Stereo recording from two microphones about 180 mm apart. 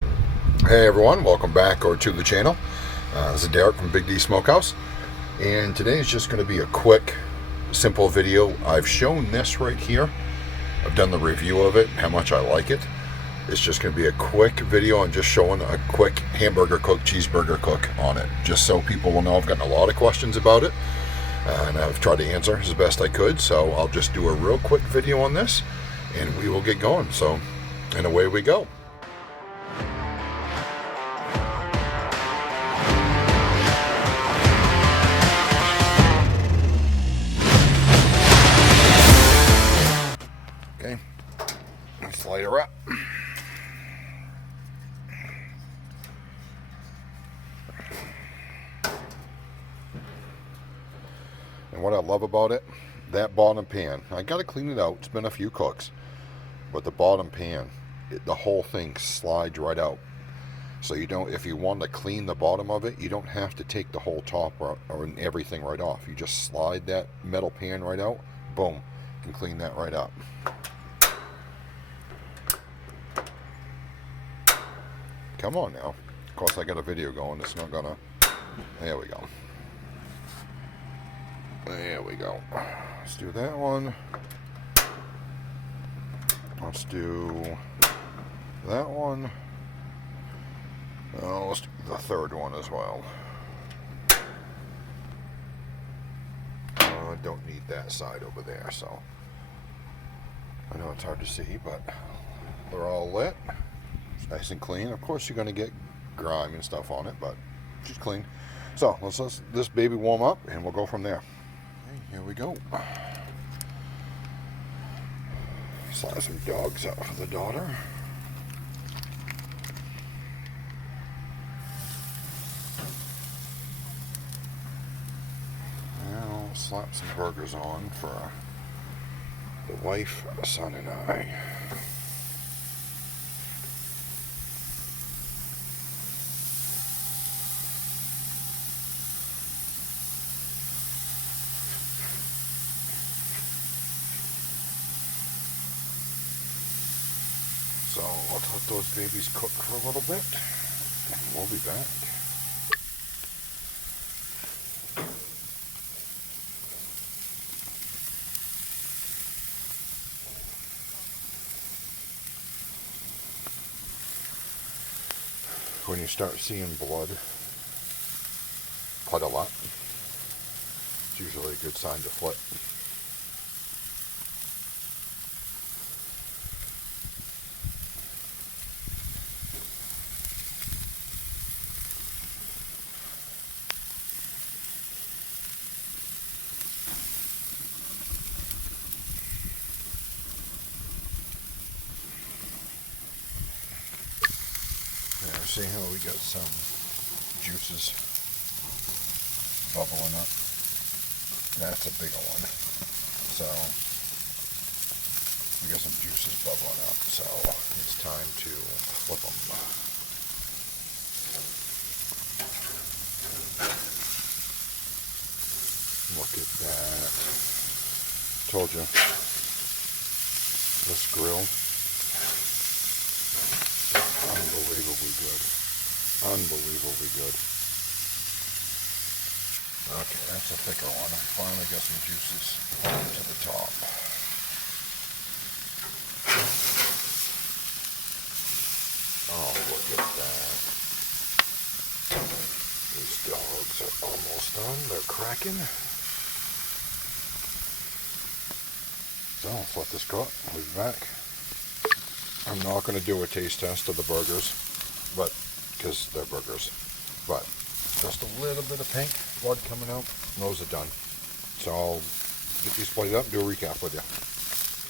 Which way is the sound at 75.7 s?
5° right (ahead or behind).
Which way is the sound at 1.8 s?
10° left (ahead or behind).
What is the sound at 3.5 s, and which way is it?
Speech, 15° left (ahead or behind).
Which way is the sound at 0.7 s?
20° left (ahead or behind).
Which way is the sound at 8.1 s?
10° left (ahead or behind).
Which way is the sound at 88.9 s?
10° right (ahead or behind).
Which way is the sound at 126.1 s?
10° right (ahead or behind).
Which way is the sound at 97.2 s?
20° right (ahead or behind).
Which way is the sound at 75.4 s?
15° right (ahead or behind).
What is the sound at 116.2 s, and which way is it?
Speech, 15° right (ahead or behind).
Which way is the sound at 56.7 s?
Centre (ahead or behind).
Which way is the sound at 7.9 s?
25° left (ahead or behind).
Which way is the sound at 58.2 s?
20° right (ahead or behind).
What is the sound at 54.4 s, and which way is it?
Speech, 20° right (ahead or behind).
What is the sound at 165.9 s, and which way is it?
Speech, 5° right (ahead or behind).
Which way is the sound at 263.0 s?
5° left (ahead or behind).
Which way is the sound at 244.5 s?
Centre (ahead or behind).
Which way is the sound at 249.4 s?
5° left (ahead or behind).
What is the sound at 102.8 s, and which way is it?
Speech, 20° right (ahead or behind).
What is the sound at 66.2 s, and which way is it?
Speech, 20° right (ahead or behind).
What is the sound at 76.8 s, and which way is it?
Speech, 20° right (ahead or behind).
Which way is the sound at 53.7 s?
Centre (ahead or behind).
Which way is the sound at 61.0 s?
20° right (ahead or behind).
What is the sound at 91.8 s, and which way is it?
Speech, 20° right (ahead or behind).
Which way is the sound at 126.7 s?
20° right (ahead or behind).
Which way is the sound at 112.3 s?
25° right (ahead or behind).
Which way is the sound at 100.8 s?
20° right (ahead or behind).